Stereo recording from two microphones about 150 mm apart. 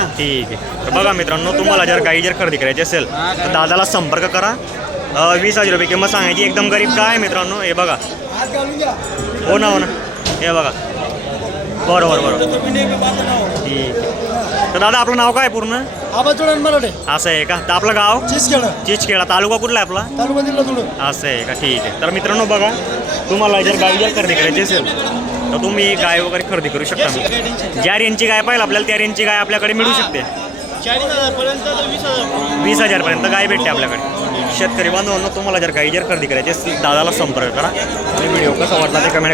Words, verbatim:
ठीक आहे. तर बघा मित्रांनो, तुम्हाला जर गाई जर खरेदी करायची असेल तर दादाला संपर्क करा. वीस हजार रुपये किंमत सांगायची. एकदम गरीब काय मित्रांनो, हे बघा. हो ना हो ना, हे बघा. बरोबर बरोबर ठीक आहे. तर दादा आपलं नाव काय पूर्ण? असं आहे का? तर आपलं गाव चिचखेडा. चिचखेडा तालुका कुठला आहे आपला? तालुका जिल्हा धुळे. असं आहे का? ठीक आहे. तर मित्रांनो बघा, तुम्हाला जर गाय जर खरेदी करायची असेल तर तुम्ही गाय वगैरे खरेदी करू शकता. ज्या रेंजची गाय पाहिजे आपल्याला त्या रेंजची गाय आपल्याकडे मिळू शकते. वीस हजार पर्यंत गाय भेटते आपल्याकडे. शेतकरी बांधवांनो, तुम्हाला जर गाय जर खरेदी करायची असेल दादाला संपर्क करा. व्हिडिओ कसा वाटला ते कमेंट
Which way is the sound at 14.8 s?
10° left (ahead or behind).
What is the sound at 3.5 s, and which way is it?
A man's voice, 20° left (ahead or behind).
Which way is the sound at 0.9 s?
5° left (ahead or behind).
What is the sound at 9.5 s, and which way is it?
A man's voice, centre (ahead or behind).